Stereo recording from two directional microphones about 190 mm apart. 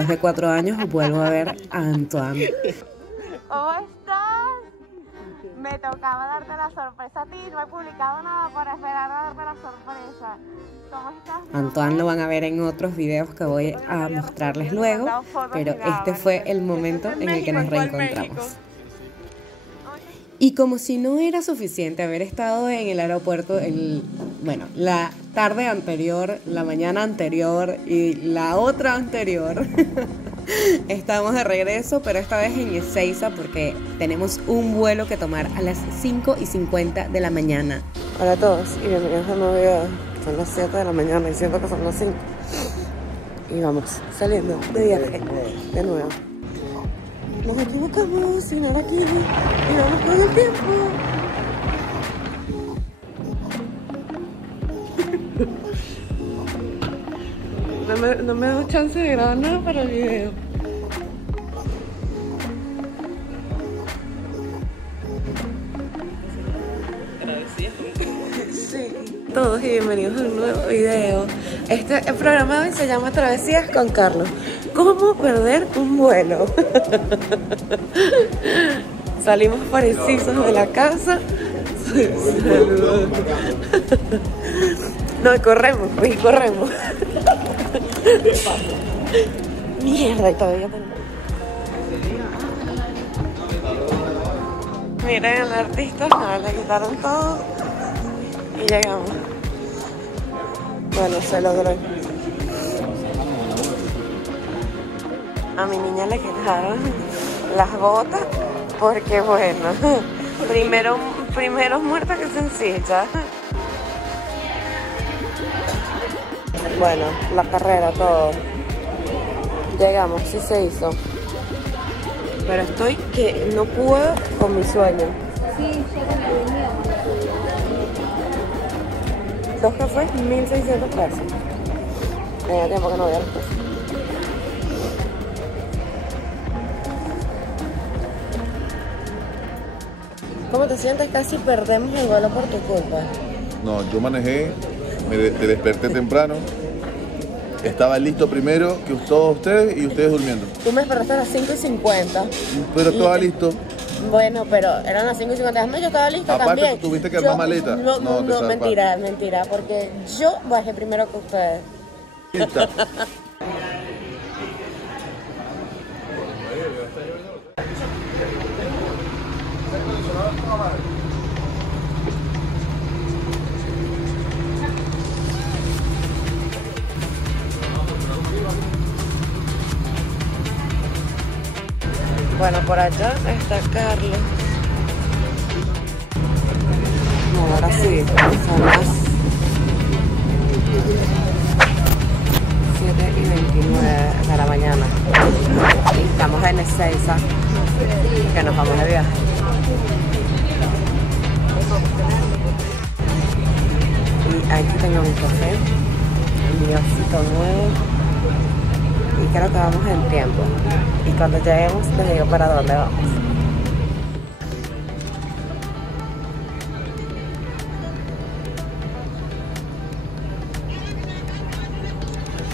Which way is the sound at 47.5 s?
15° right (ahead or behind).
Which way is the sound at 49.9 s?
15° right (ahead or behind).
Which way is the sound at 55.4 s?
10° left (ahead or behind).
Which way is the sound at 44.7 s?
15° left (ahead or behind).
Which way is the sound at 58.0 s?
10° left (ahead or behind).